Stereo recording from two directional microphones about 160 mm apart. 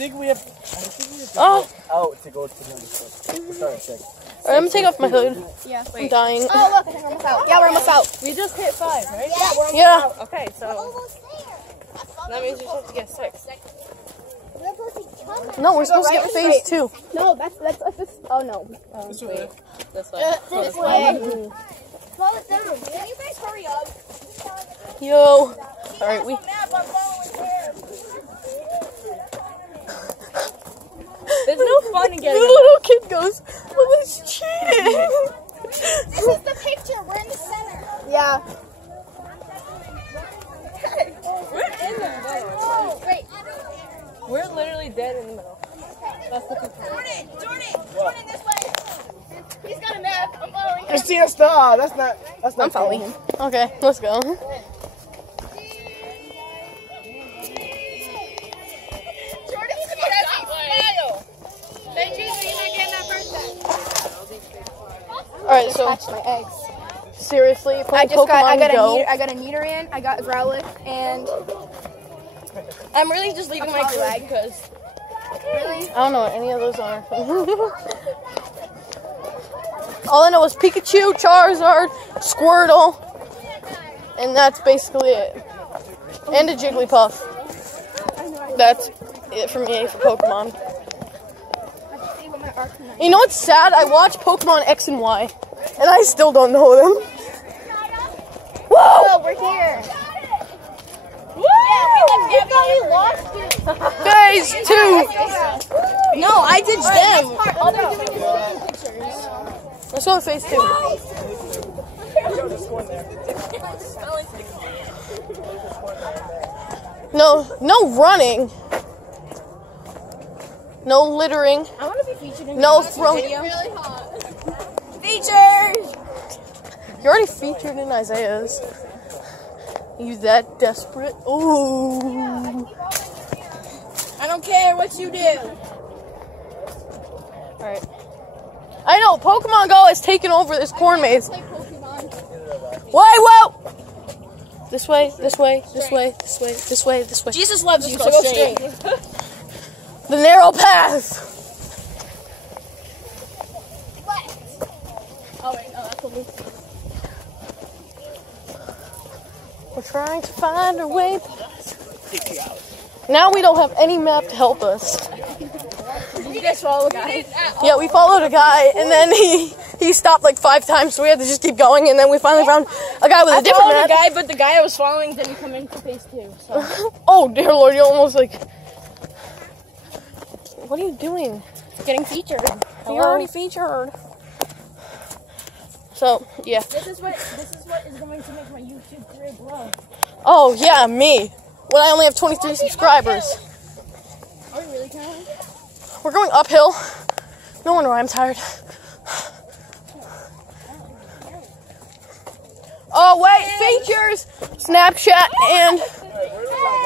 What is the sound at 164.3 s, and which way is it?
Speech, 10° right (ahead or behind).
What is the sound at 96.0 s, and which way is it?
Speech, 10° right (ahead or behind).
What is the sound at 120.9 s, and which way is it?
Speech, centre (ahead or behind).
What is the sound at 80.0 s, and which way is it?
Speech, 5° left (ahead or behind).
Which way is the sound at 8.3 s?
15° left (ahead or behind).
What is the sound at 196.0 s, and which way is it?
Speech, 5° right (ahead or behind).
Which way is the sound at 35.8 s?
10° left (ahead or behind).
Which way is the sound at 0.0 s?
45° right (ahead or behind).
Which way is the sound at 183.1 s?
25° left (ahead or behind).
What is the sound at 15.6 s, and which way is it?
Speech, 20° left (ahead or behind).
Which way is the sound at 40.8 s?
75° right (ahead or behind).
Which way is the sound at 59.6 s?
80° right.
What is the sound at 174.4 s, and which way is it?
Speech, 50° right (ahead or behind).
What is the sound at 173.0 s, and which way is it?
A woman's voice, 5° left (ahead or behind).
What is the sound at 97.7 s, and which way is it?
Clip-clop, 80° right.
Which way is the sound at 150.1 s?
5° left (ahead or behind).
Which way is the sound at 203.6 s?
30° left (ahead or behind).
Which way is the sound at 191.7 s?
25° right (ahead or behind).